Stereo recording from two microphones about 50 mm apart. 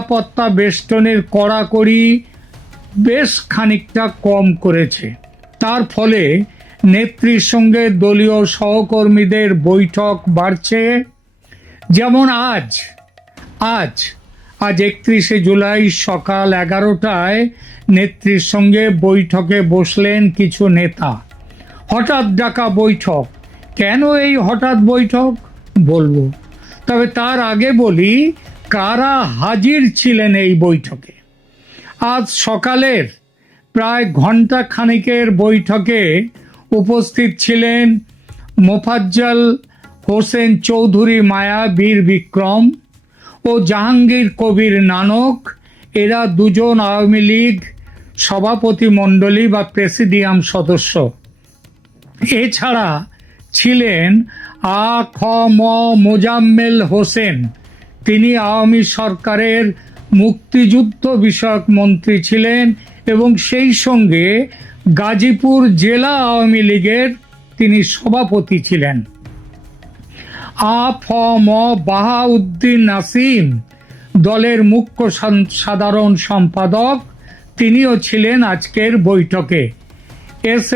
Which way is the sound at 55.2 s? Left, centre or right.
Right.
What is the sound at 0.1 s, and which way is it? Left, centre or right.
Speech, right.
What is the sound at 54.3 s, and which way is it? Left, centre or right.
Music, right.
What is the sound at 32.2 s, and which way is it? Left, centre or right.
Speech, right.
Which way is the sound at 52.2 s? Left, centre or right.
Right.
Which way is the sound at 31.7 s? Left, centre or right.
Right.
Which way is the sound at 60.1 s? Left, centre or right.
Right.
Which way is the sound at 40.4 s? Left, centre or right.
Right.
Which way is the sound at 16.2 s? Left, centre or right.
Right.